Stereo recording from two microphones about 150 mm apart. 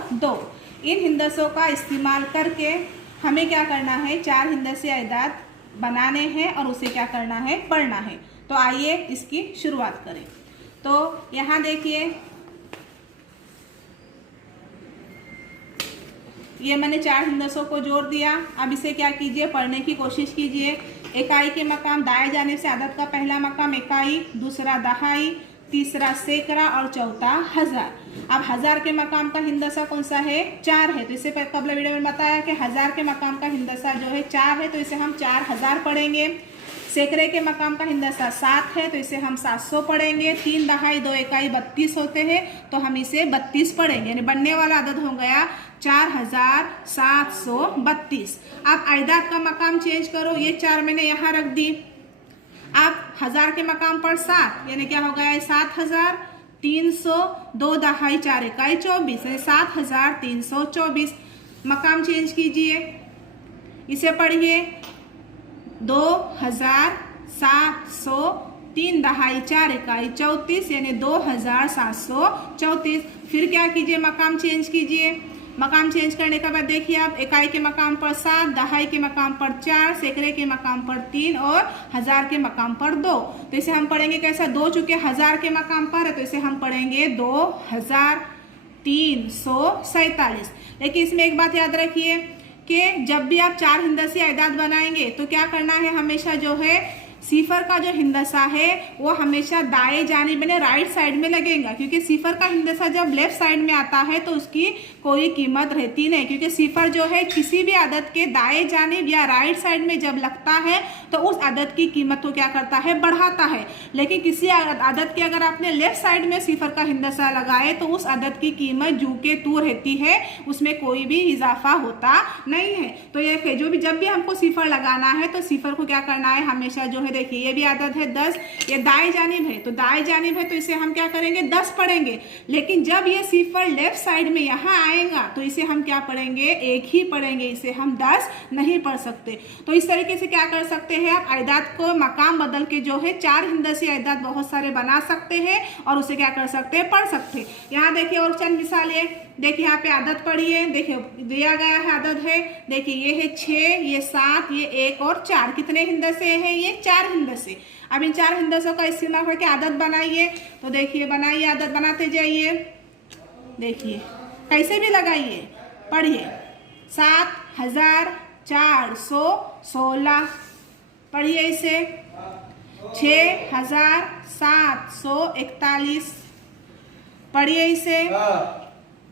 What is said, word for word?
दो। इन हिंदसों का इस्तेमाल करके हमें क्या करना है, चार हिंदसे अदाद बनाने हैं और उसे क्या करना है, पढ़ना है। तो आइए इसकी शुरुआत करें। तो यहाँ देखिए, ये मैंने चार हिंदसों को जोड़ दिया। अब इसे क्या कीजिए, पढ़ने की कोशिश कीजिए। इकाई के मकाम, दाएं जानिब से अदद का पहला मकाम इकाई, दूसरा दहाई, तीसरा सैकड़ा और चौथा हजार। अब हजार के मकाम का हिंदसा कौन सा है, चार है। तो इससे कबल वीडियो में बताया कि हजार के मकाम का हिंदसा जो है चार है, तो इसे हम चार हजार पढ़ेंगे। सैकड़े के मकाम का हिंदसा सात है, तो इसे हम सात सौ पढ़ेंगे। तीन दहाई दो इकाई बत्तीस होते हैं, तो हम इसे बत्तीस पढ़ेंगे। यानी बनने वाला अदद हो गया चार हजार सात सौ बत्तीस। अब अदाद का मकाम चेंज करो, ये चार मैंने यहाँ रख दी। अब हजार के मकाम पर सात, यानी क्या हो गया, सात हजार तीन सौ, दो दहाई चार इकाई चौबीस, यानी सात हजार तीन सौ चौबीस। मकाम चेंज कीजिए, इसे पढ़िए, दो हजार सात सौ, तीन दहाई चार इकाई चौतीस, यानी दो हजार सात सौ चौतीस। फिर क्या कीजिए, मकाम चेंज कीजिए। मकाम चेंज करने के बाद देखिए आप, इकाई के मकाम पर सात, दहाई के मकाम पर चार, सैकड़े के मकाम पर तीन और हजार के मकाम पर दो। तो इसे हम पढ़ेंगे कैसा, दो चुके हजार के मकाम पर है, तो इसे हम पढ़ेंगे दो हजार तीन सौ सैतालीस। लेकिन इसमें एक बात याद रखिए कि जब भी आप चार हिंदसी अदाद बनाएंगे तो क्या करना है, हमेशा जो है सिफर का जो हिंदसा है वो हमेशा दाएं जानिब में राइट साइड में लगेगा, क्योंकि सिफर का हिंदसा जब लेफ्ट साइड में आता है तो उसकी कोई कीमत रहती नहीं, क्योंकि सिफर जो है किसी भी अदद के दाएं जानिब या राइट साइड में जब लगता है तो उस अदद की कीमत को क्या करता है, बढ़ाता है। लेकिन किसी अदद के अगर आपने लेफ्ट साइड में सिफर का हिंदसा लगाए तो उस अदद की कीमत जू के तू रहती है, उसमें कोई भी इजाफा होता नहीं है। तो ये जो भी जब भी हमको सिफर लगाना है तो सिफर को क्या करना है, हमेशा जो है, देखिए ये भी अदद है दस, ये दाएं जानिब है, तो दाएं जानिब है तो इसे हम क्या करेंगे, दस पढ़ेंगे। लेकिन जब ये सिफर लेफ्ट साइड में यहाँ आएगा तो इसे हम क्या पढ़ेंगे, एक ही पढ़ेंगे, इसे हम दस नहीं पढ़ सकते। तो इस तरीके से क्या कर सकते हैं आप, अदाद को मकाम बदल के जो है चार हिंदसी अदाद बहुत सारे बना सकते हैं और उसे क्या कर सकते हैं, पढ़ सकते हैं। यहाँ देखिए और चंद मिसालें, देखिए यहाँ पे आदत पढ़िए, देखिए दिया गया है आदत है, देखिए ये है छः, ये सात, ये एक और चार। कितने हिंदसे हैं, ये चार हिंदसे। अब इन चार हिंदसों का इस्तेमाल करके आदत बनाइए। तो देखिए बनाइए, आदत बनाते जाइए, देखिए कैसे भी लगाइए, पढ़िए। सात हजार चार सौ सोलह, पढ़िए इसे। छः हजार सात सौ इकतालीस, पढ़िए इसे।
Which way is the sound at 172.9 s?
55° left (ahead or behind).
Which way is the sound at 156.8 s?
55° left (ahead or behind).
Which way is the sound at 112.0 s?
50° left (ahead or behind).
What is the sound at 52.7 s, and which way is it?
A woman's voice, 65° left (ahead or behind).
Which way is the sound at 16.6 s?
45° left (ahead or behind).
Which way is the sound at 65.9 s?
65° left (ahead or behind).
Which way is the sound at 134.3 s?
55° left (ahead or behind).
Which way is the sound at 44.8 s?
65° left (ahead or behind).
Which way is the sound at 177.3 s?
50° left (ahead or behind).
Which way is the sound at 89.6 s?
55° left (ahead or behind).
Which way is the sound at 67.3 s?
60° left (ahead or behind).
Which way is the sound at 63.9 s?
60° left (ahead or behind).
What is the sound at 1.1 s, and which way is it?
A woman's voice, 45° left (ahead or behind).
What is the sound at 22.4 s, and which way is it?
A woman's voice, 55° left (ahead or behind).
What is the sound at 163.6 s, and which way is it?
A woman's voice, 55° left (ahead or behind).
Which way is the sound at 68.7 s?
65° left (ahead or behind).